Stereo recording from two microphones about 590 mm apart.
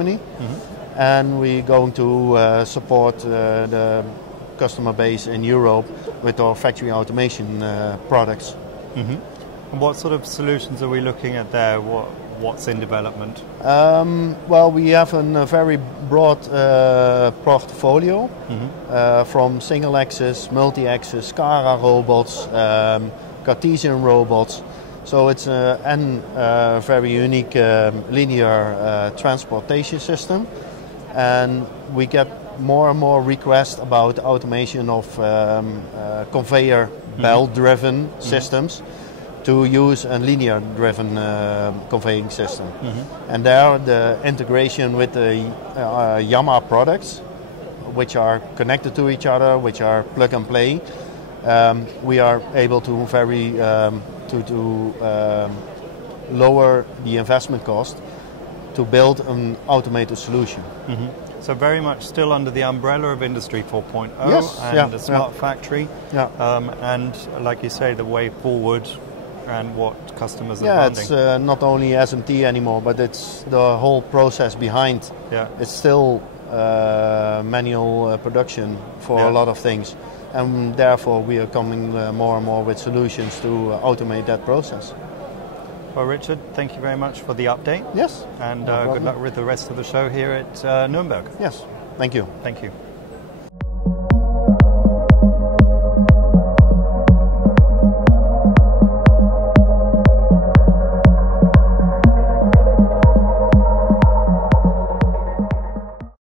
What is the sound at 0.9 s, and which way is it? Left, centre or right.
A man's voice, left.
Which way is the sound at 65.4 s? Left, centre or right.
Right.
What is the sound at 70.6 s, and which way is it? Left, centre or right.
Speech, left.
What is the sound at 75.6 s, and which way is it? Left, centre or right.
Speech, left.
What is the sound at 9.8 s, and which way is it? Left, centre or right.
Speech, right.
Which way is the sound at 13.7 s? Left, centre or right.
Left.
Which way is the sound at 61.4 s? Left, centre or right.
Right.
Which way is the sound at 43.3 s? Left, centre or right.
Left.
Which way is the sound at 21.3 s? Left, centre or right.
Left.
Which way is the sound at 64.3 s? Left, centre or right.
Left.